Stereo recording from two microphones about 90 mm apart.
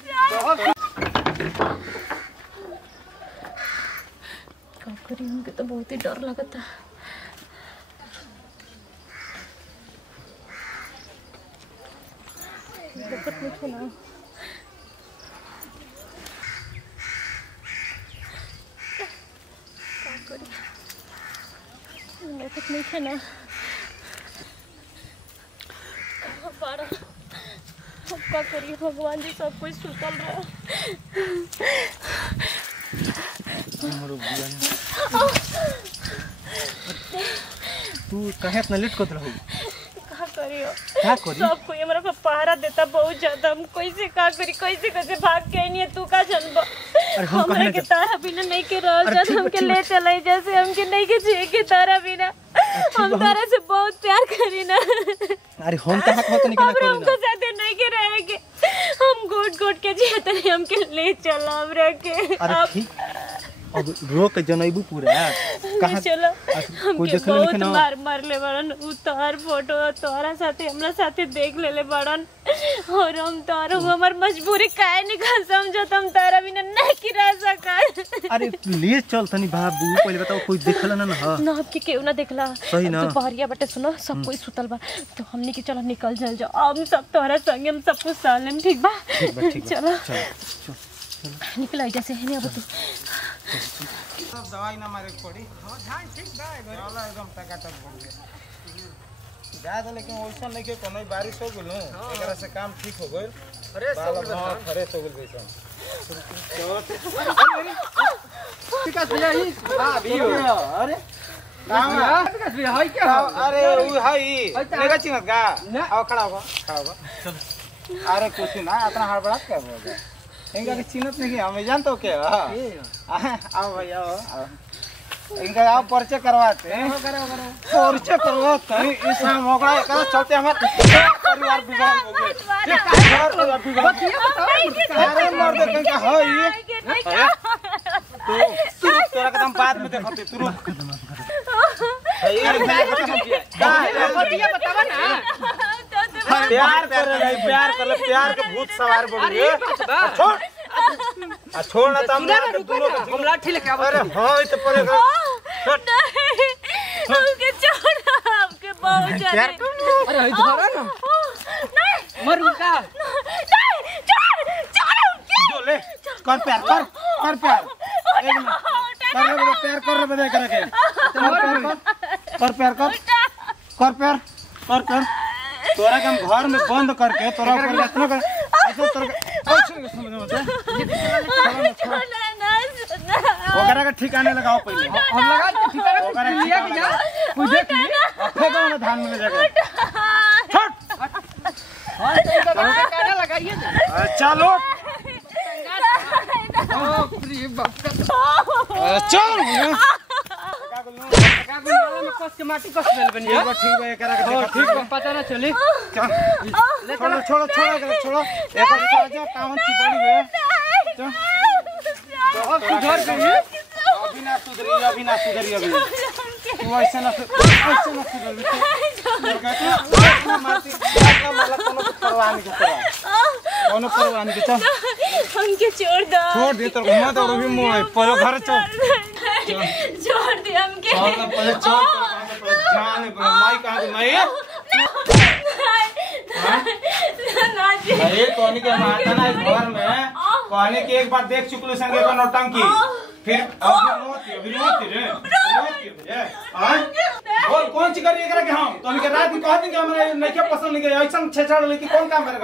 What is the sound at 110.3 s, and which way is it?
Speech, 15° right (ahead or behind).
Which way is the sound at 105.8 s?
35° right (ahead or behind).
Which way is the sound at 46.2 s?
5° left (ahead or behind).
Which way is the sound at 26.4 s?
5° left (ahead or behind).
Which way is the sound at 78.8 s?
15° right (ahead or behind).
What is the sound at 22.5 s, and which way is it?
Crow, 35° left (ahead or behind).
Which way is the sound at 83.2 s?
10° left (ahead or behind).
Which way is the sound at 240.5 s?
Centre (ahead or behind).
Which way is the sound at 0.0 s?
15° right (ahead or behind).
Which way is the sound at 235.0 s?
Centre (ahead or behind).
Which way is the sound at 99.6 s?
5° left (ahead or behind).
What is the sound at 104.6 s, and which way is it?
Speech, 20° left (ahead or behind).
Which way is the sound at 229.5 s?
5° right (ahead or behind).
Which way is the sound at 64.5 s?
5° left (ahead or behind).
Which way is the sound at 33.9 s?
Centre (ahead or behind).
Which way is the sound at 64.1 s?
10° right (ahead or behind).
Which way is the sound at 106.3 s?
15° right (ahead or behind).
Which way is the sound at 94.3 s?
Centre (ahead or behind).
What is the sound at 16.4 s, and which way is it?
Crow, 35° left (ahead or behind).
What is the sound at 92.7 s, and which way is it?
Speech, 25° left (ahead or behind).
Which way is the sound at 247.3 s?
5° right (ahead or behind).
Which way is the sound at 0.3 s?
Centre (ahead or behind).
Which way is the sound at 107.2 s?
Centre (ahead or behind).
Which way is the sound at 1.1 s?
5° left (ahead or behind).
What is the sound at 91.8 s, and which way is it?
Speech, 5° left (ahead or behind).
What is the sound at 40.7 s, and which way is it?
Speech, 5° right (ahead or behind).